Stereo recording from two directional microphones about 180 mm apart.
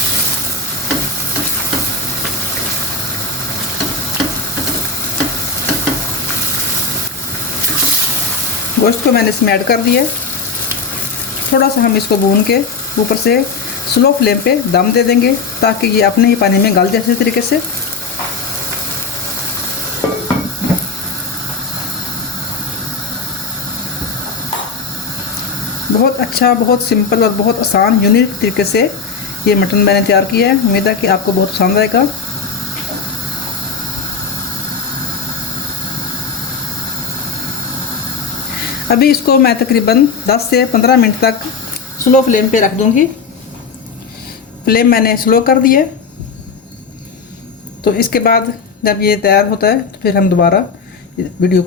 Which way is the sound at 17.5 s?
60° left (ahead or behind).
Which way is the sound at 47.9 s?
60° left (ahead or behind).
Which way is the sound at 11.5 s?
70° left (ahead or behind).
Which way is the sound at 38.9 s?
60° left (ahead or behind).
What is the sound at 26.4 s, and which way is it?
Speech, 60° left (ahead or behind).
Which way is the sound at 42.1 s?
45° left (ahead or behind).